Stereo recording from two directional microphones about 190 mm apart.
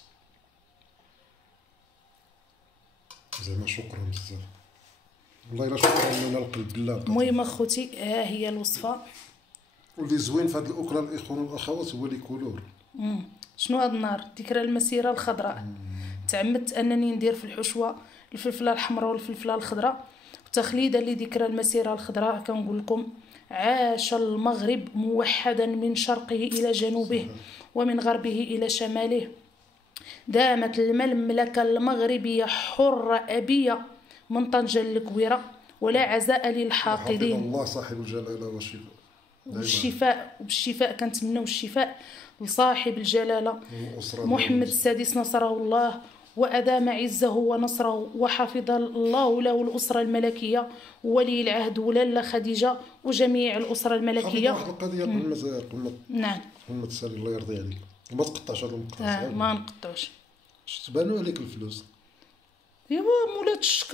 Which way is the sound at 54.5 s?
40° right (ahead or behind).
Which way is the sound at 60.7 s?
30° right (ahead or behind).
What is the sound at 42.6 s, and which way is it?
Speech, centre (ahead or behind).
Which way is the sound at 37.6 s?
20° right (ahead or behind).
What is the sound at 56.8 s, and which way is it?
Speech, 40° right (ahead or behind).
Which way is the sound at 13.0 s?
5° left (ahead or behind).